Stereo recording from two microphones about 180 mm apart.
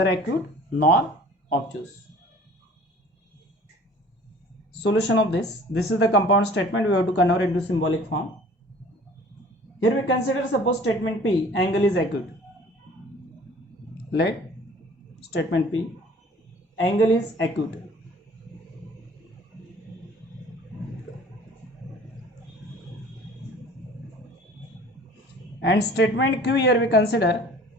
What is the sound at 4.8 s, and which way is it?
Speech, 85° left.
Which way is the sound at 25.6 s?
75° left (ahead or behind).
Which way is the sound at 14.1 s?
70° left (ahead or behind).